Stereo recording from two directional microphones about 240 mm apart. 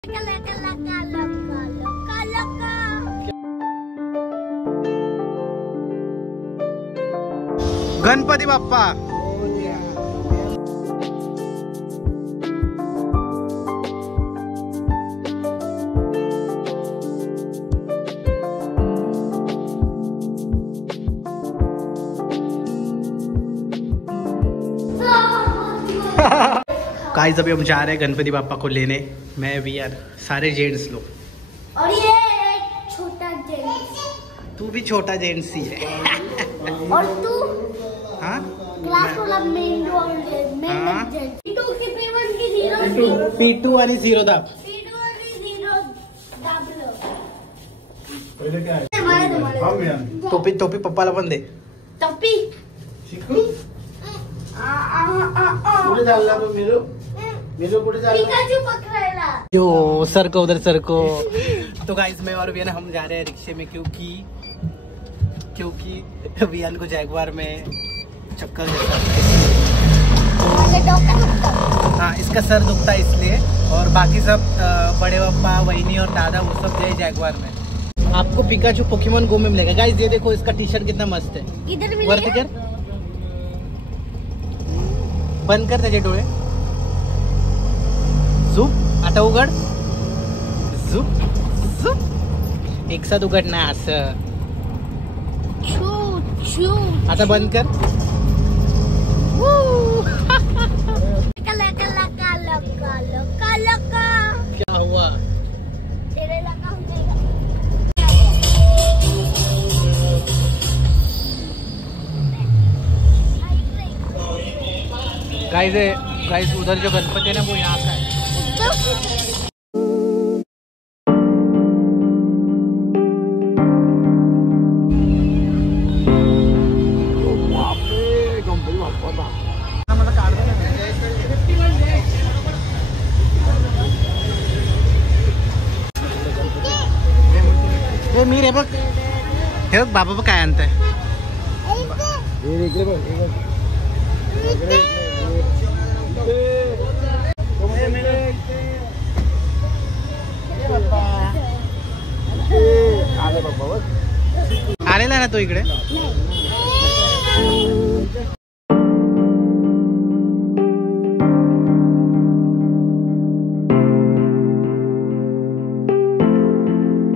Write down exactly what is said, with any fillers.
Kala kala kala kala kala. Ganpati Bappa guys अभी हम जा रहे हैं गणपति बाप्पा को लेने। मैं भी यार, सारे जेंट्स लोग, और ये छोटा जेंट्स। तू भी छोटा जेंट्स ही है। और तू हाँ क्लास वाला मेन मेन जेंट्स। पीटू की पेवन की जीरो पीटू वाली जीरो दाब पीटू वाली जीरो दाब लो। पहले क्या है? टोपी टोपी पप्पाला पण दे। टोपी शिकू आ आ आ पुढे चालला तो मेरो मेरो पुढे चालला। पिकाचू पकडायला यो सरको उधर सरको। तो गाइस मैं और वियान हम जा रहे हैं रिक्शे में, क्योंकि क्योंकि वियान को जैगवार में चक्कर जैसा। हाँ इसका सर दुखता है इसलिए, और बाकी सब बड़े पापा वहीनी और दादा वो सब गए जैगवार में। आपको पिकाचू पोकेमॉन गो में मिलेगा। गाइस ये देखो इसका टी शर्ट कितना मस्त है। इधर मिलेगा। बंद कर त्याचे डोळे। झूप आता उघड। झूप झूप एक साथ उघड ना असं। आता बंद कर। काला काला काला काला काला का क्या हुआ? तेरे लगा होगा। गाइस गाइस उधर जो गणपति है ना वो यहाँ का है। मीर हे बघ, हे बघ बाबा बघ काय आणताय। आलेला ना तो इकडे।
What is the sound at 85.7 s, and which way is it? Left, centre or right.
Speech, centre.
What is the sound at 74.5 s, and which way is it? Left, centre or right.
Vehicle, centre.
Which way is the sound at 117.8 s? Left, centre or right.
Centre.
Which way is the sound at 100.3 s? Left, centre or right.
Centre.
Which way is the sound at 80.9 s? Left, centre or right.
Centre.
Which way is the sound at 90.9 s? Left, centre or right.
Centre.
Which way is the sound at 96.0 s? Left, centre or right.
Centre.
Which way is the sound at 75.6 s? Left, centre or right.
Centre.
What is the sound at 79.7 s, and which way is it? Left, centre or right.
Speech, centre.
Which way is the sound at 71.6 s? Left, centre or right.
Centre.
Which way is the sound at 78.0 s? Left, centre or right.
Centre.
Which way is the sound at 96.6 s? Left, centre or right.
Centre.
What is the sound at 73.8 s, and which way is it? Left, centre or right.
Speech, centre.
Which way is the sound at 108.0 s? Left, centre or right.
Centre.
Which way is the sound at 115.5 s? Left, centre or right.
Centre.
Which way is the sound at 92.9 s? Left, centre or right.
Centre.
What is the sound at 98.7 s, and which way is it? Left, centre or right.
Vehicle, centre.